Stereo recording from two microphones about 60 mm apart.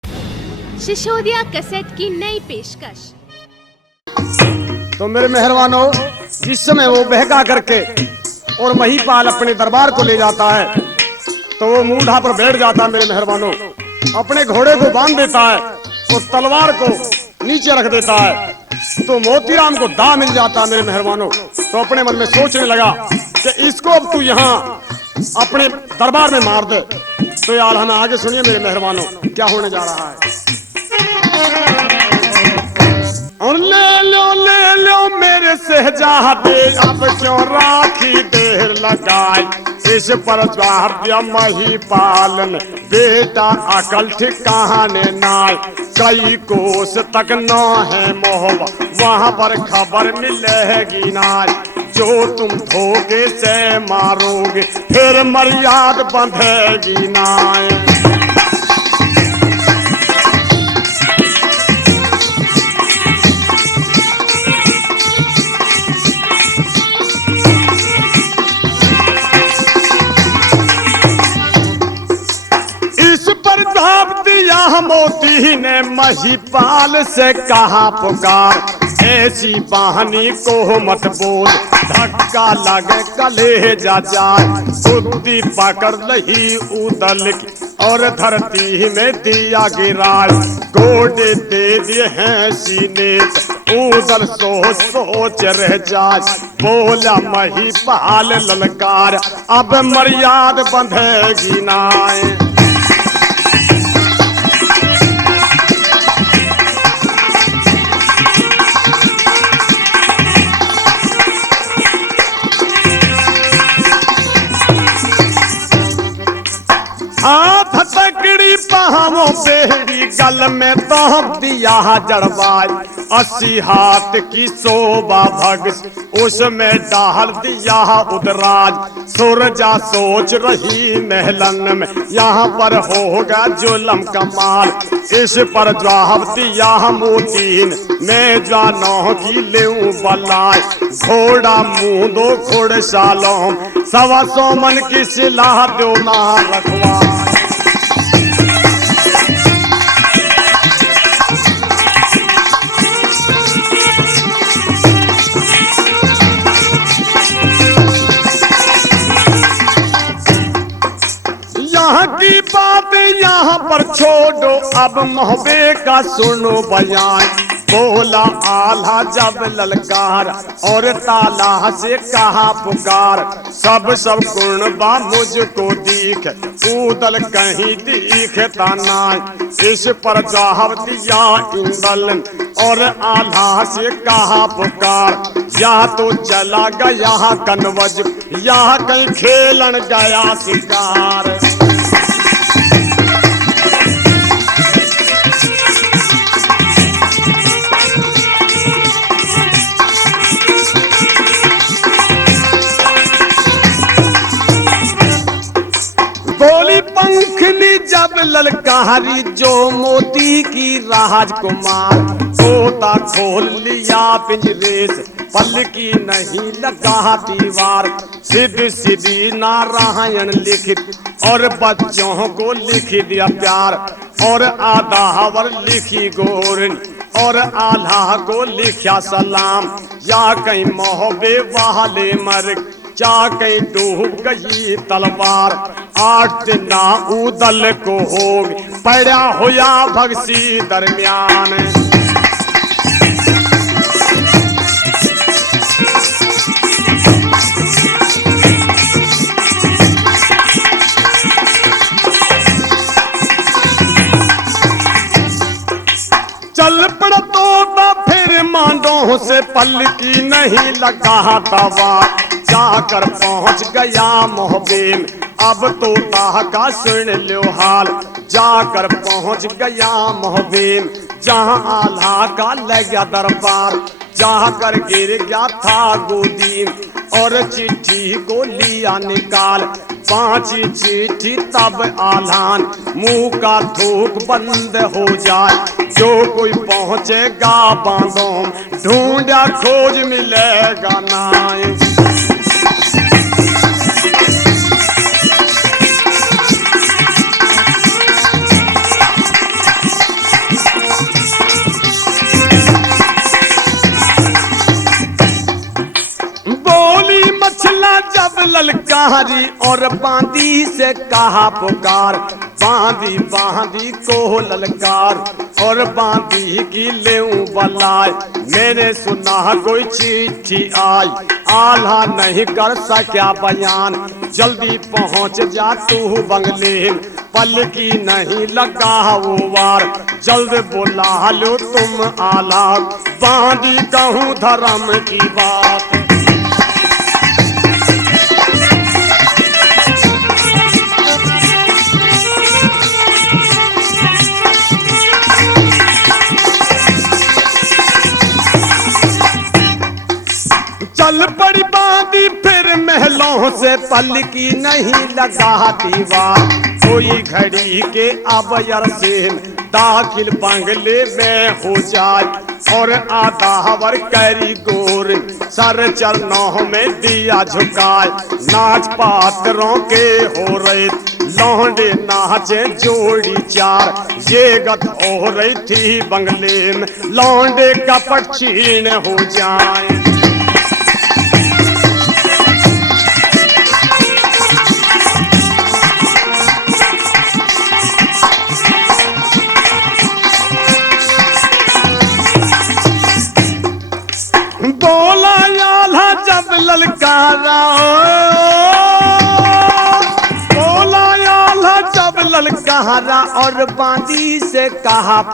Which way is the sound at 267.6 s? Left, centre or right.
Right.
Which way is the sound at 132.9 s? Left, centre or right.
Right.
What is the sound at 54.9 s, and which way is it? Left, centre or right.
Music, right.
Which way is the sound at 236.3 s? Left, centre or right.
Right.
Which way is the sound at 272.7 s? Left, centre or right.
Right.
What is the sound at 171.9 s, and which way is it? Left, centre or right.
Music, right.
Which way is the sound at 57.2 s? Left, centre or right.
Right.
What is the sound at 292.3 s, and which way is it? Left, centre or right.
Music, right.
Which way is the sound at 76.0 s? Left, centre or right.
Right.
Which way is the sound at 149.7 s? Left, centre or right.
Right.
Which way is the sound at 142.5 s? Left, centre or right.
Right.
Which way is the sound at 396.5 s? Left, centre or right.
Right.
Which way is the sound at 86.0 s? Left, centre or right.
Right.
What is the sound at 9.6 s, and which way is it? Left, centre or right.
Speech, right.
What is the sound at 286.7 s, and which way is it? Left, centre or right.
Music, right.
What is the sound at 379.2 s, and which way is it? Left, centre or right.
Music, right.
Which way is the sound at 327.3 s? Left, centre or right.
Right.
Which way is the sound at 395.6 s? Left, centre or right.
Right.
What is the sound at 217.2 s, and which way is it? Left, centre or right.
Music, right.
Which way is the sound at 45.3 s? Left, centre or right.
Right.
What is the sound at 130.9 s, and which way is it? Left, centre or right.
Music, right.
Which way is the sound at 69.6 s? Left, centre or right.
Right.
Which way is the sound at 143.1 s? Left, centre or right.
Right.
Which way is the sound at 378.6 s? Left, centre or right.
Right.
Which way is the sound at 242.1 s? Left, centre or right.
Right.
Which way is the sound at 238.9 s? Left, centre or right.
Right.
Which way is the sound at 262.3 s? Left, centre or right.
Right.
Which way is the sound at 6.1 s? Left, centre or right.
Right.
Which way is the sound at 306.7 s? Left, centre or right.
Right.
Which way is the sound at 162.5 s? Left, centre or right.
Right.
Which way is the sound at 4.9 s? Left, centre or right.
Right.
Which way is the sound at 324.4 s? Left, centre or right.
Right.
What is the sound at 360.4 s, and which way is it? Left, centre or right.
Music, right.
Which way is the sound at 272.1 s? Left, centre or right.
Right.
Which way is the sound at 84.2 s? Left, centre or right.
Right.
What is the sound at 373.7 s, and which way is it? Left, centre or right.
Music, right.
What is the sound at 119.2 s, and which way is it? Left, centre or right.
Music, right.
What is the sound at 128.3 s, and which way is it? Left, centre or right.
Music, right.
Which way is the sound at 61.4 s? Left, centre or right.
Right.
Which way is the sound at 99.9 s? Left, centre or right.
Right.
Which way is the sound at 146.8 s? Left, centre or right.
Right.